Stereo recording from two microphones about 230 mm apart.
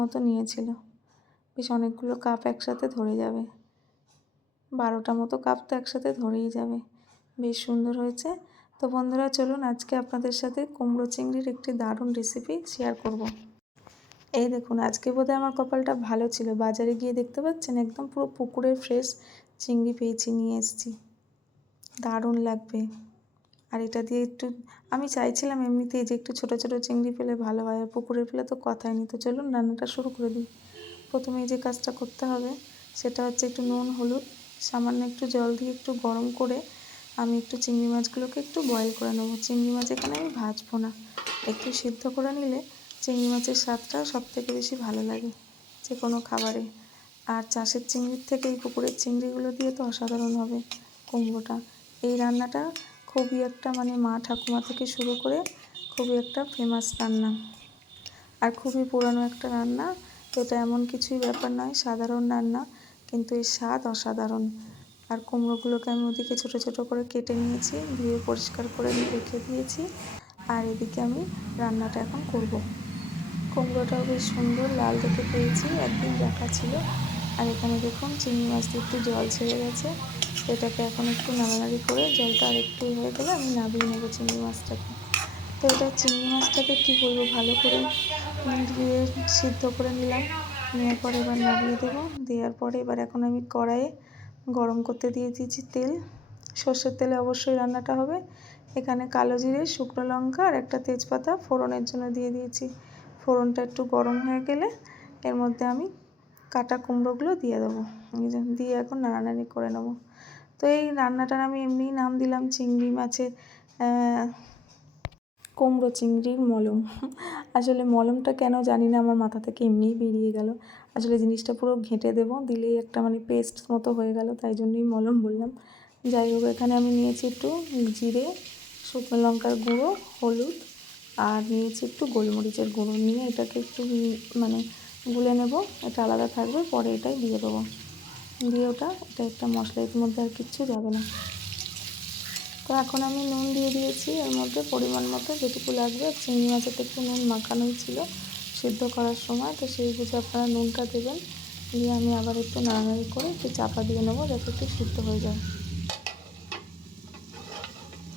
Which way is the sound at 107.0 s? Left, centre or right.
Centre.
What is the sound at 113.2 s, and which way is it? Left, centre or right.
Speech, centre.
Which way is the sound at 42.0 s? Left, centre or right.
Centre.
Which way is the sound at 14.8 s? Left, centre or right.
Centre.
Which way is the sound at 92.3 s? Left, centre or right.
Centre.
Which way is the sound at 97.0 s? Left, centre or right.
Centre.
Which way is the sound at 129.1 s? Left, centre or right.
Centre.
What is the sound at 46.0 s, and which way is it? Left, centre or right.
Speech, centre.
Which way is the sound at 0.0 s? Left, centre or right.
Centre.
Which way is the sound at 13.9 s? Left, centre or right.
Centre.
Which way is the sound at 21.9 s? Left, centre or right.
Centre.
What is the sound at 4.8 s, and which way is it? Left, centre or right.
A woman's voice, centre.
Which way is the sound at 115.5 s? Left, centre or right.
Centre.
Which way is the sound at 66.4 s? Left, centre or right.
Centre.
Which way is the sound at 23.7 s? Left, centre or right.
Centre.